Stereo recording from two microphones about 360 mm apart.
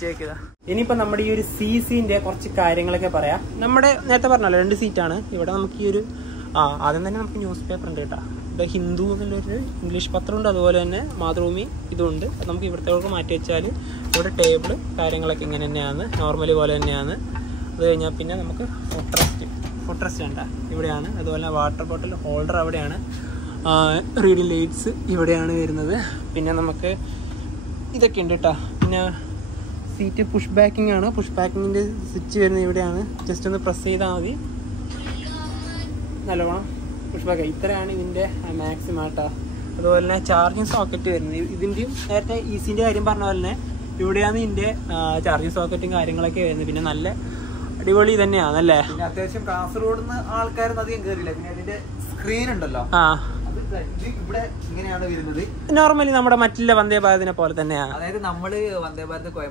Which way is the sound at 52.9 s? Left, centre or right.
Centre.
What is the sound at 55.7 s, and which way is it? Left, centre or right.
A man's voice, centre.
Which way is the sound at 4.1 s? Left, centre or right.
Centre.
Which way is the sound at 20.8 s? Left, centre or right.
Centre.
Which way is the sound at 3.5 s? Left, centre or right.
Right.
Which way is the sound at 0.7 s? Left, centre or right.
Centre.